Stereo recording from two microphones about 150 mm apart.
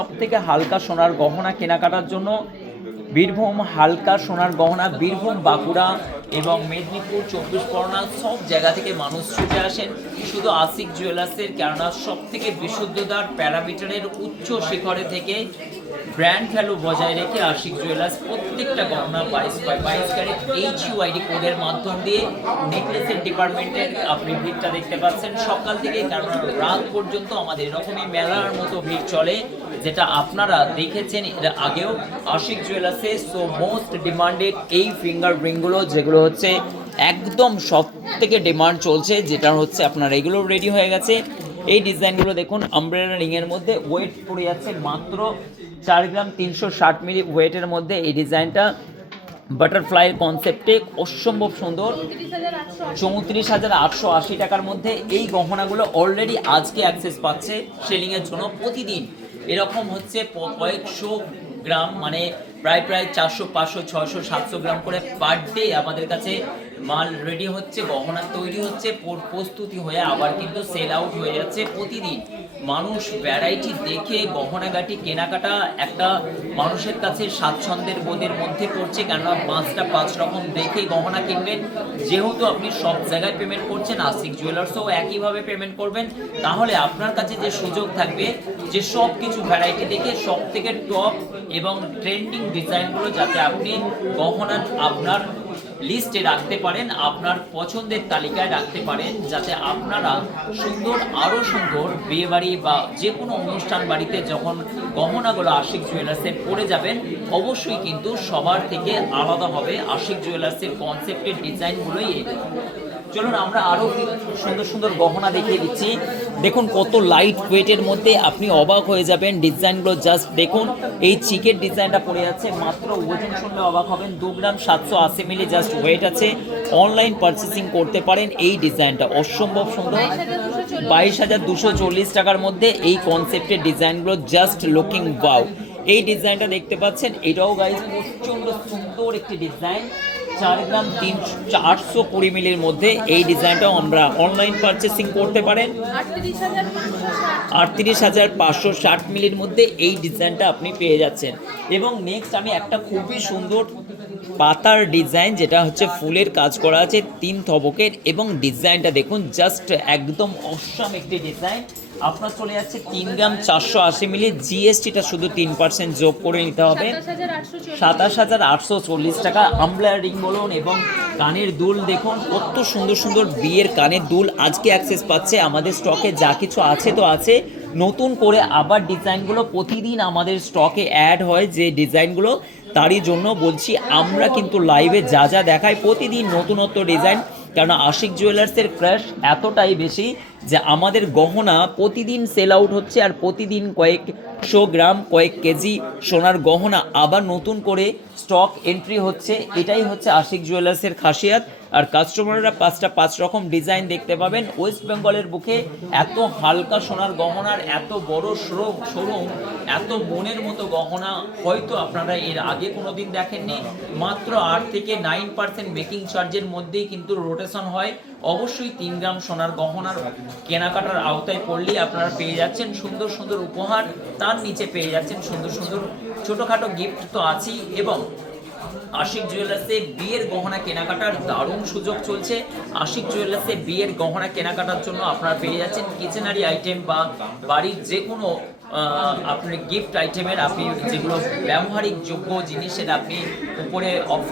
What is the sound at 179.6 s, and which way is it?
Speech, 35° left (ahead or behind).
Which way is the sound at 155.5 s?
55° left (ahead or behind).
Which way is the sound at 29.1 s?
Centre (ahead or behind).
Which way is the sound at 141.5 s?
45° left (ahead or behind).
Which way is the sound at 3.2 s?
15° left (ahead or behind).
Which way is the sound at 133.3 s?
45° left (ahead or behind).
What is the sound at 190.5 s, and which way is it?
Speech, 50° left (ahead or behind).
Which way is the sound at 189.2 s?
30° left (ahead or behind).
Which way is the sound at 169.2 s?
25° left (ahead or behind).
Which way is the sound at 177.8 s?
50° left (ahead or behind).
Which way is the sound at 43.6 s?
35° left (ahead or behind).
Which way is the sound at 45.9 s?
5° left (ahead or behind).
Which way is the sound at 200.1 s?
40° left (ahead or behind).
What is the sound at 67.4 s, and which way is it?
A man's voice, 5° left (ahead or behind).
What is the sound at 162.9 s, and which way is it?
A man's voice, 40° left (ahead or behind).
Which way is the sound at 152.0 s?
45° left (ahead or behind).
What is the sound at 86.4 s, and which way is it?
A man's voice, centre (ahead or behind).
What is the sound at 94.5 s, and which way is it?
A man's voice, centre (ahead or behind).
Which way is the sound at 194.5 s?
50° left (ahead or behind).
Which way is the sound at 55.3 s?
20° left (ahead or behind).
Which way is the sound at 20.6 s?
5° right (ahead or behind).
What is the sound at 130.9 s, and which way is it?
Speech, 50° left (ahead or behind).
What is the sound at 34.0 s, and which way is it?
A man's voice, 10° left (ahead or behind).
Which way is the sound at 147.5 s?
55° left (ahead or behind).